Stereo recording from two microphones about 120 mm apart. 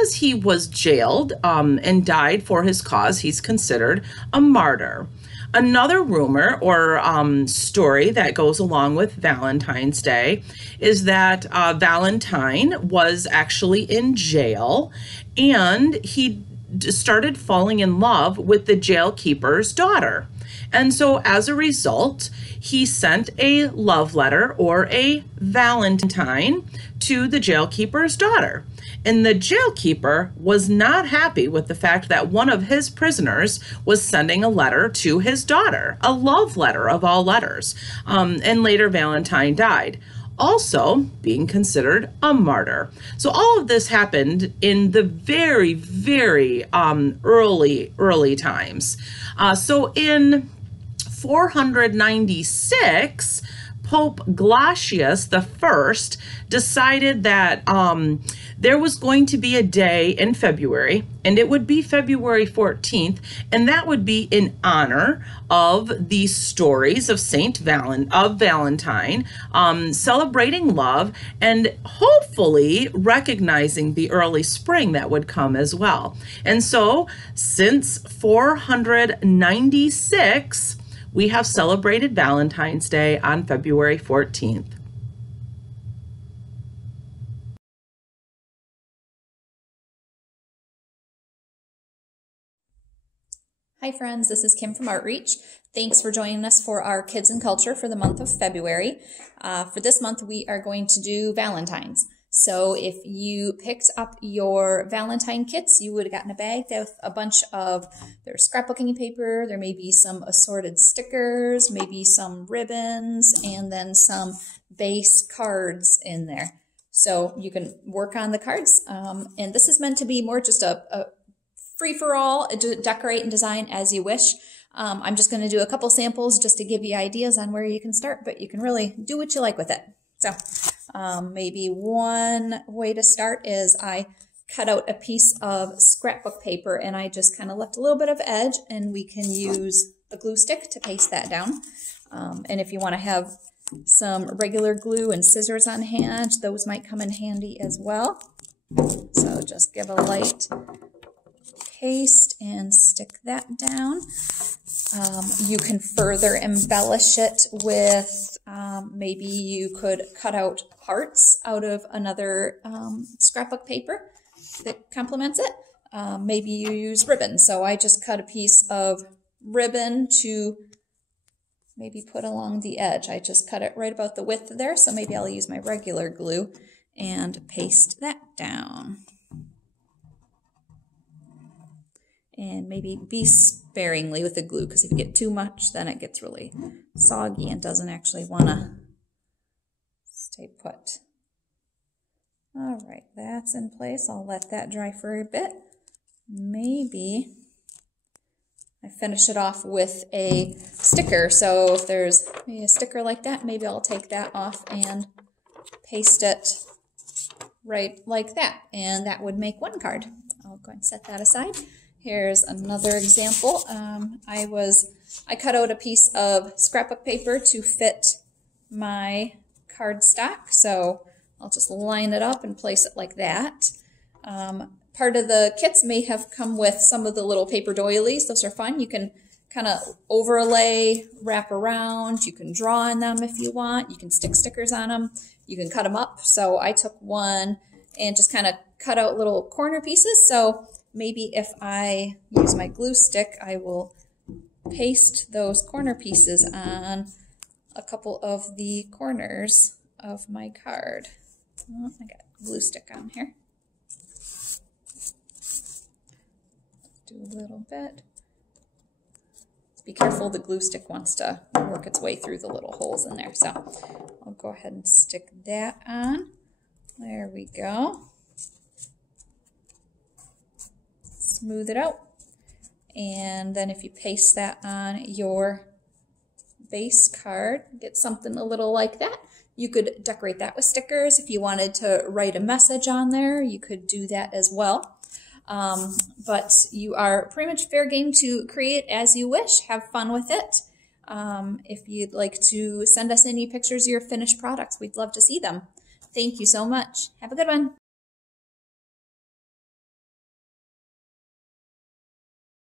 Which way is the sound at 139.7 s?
25° right (ahead or behind).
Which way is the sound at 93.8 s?
20° right (ahead or behind).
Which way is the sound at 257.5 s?
20° right (ahead or behind).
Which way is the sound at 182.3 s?
20° right (ahead or behind).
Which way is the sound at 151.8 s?
20° right (ahead or behind).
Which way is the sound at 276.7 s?
20° right (ahead or behind).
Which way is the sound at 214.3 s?
20° right (ahead or behind).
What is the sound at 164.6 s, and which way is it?
A woman's voice, 15° right (ahead or behind).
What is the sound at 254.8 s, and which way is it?
Rub, 20° left (ahead or behind).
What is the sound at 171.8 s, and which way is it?
A woman's voice, 15° right (ahead or behind).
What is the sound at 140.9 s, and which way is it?
A woman's voice, 25° right (ahead or behind).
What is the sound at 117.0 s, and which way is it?
A woman's voice, 20° right (ahead or behind).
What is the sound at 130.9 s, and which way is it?
A woman's voice, 20° right (ahead or behind).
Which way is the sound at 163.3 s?
20° right (ahead or behind).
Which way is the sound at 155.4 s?
20° right (ahead or behind).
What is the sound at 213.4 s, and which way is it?
A woman's voice, 10° right (ahead or behind).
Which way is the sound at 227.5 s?
25° right (ahead or behind).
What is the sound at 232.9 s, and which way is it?
A woman's voice, 25° right (ahead or behind).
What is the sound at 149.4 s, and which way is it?
A woman's voice, 20° right (ahead or behind).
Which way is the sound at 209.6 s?
20° right (ahead or behind).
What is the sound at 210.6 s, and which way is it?
Speech, 20° right (ahead or behind).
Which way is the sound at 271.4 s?
15° right (ahead or behind).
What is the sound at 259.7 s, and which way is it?
Speech, 25° right (ahead or behind).